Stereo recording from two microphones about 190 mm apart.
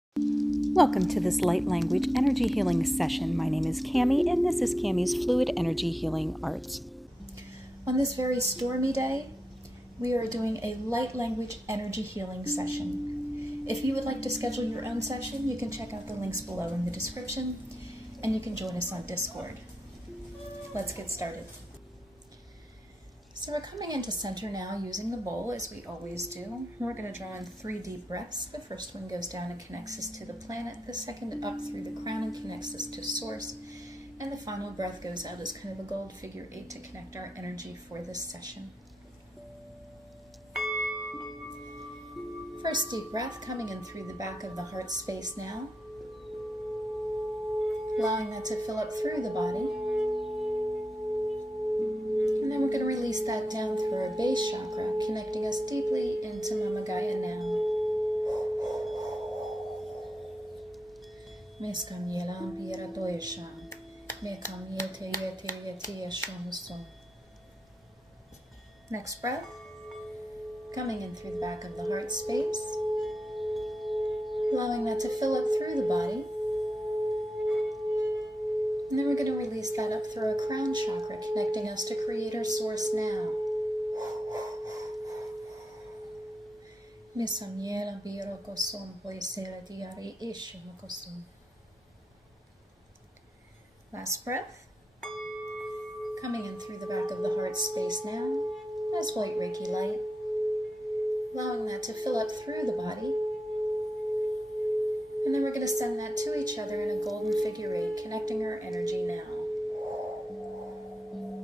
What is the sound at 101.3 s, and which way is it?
A woman's voice, 20° right (ahead or behind).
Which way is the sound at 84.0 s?
20° right (ahead or behind).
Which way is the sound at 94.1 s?
15° right (ahead or behind).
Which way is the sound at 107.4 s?
20° right (ahead or behind).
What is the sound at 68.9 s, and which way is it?
Speech, 15° right (ahead or behind).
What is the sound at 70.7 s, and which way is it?
A woman's voice, 20° right (ahead or behind).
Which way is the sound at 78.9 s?
20° right (ahead or behind).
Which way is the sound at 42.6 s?
20° right (ahead or behind).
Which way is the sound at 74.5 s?
20° right (ahead or behind).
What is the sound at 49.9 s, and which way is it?
Singing bowl, 5° right (ahead or behind).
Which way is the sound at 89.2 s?
20° right (ahead or behind).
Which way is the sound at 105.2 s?
15° right (ahead or behind).